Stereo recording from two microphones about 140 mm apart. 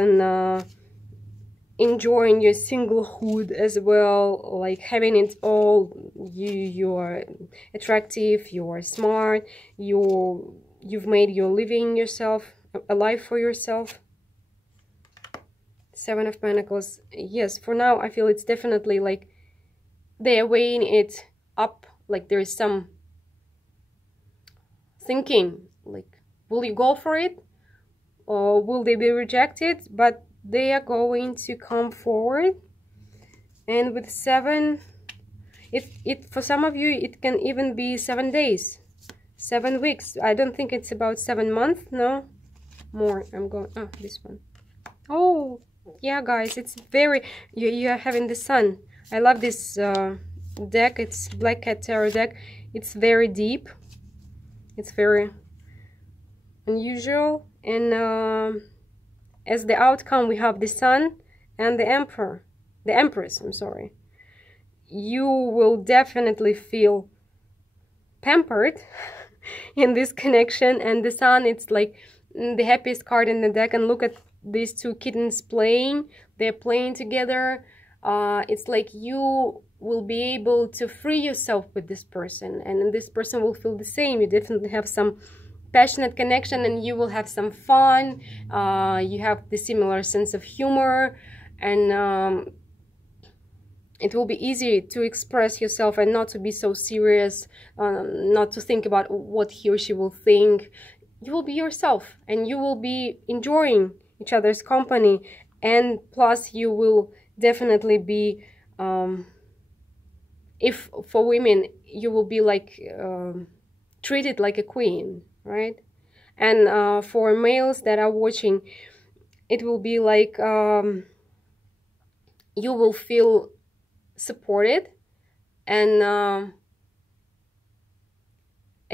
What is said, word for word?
and uh, enjoying your singlehood as well, like having it all. You you're attractive, you're smart, you you've made your living yourself, a life for yourself. Seven of Pentacles. Yes, for now I feel it's definitely like they're weighing it up, like there is some thinking, like will you go for it or will they be rejected? But they are going to come forward. And with seven, it it for some of you it can even be seven days, seven weeks. I don't think it's about seven months. No, more. I'm going. Oh, this one. Oh, yeah, guys, it's very. You you are having the sun. I love this uh, deck. It's Black Cat Tarot deck. It's very deep. It's very unusual, and. Uh, As the outcome, we have the Sun and the Emperor, the Empress, I'm sorry. You will definitely feel pampered in this connection. And the Sun, it's like the happiest card in the deck. And look at these two kittens playing. They're playing together. Uh, it's like you will be able to free yourself with this person. And this person will feel the same. You definitely have some passionate connection, and you will have some fun. Uh, you have the similar sense of humor, and um, it will be easy to express yourself and not to be so serious, um, not to think about what he or she will think. You will be yourself, and you will be enjoying each other's company, and plus you will definitely be, um, if for women, you will be like um, treated like a queen. Right? And uh, for males that are watching, it will be like um, you will feel supported, and uh,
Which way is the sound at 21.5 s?
5° left (ahead or behind).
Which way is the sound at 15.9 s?
10° left (ahead or behind).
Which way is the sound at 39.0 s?
Centre (ahead or behind).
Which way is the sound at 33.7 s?
15° left (ahead or behind).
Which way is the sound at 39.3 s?
10° left (ahead or behind).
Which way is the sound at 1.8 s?
10° left (ahead or behind).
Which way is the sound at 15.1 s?
30° left (ahead or behind).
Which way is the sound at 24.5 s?
5° left (ahead or behind).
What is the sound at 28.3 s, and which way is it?
Speech, 10° left (ahead or behind).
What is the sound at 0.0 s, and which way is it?
Speech, 5° left (ahead or behind).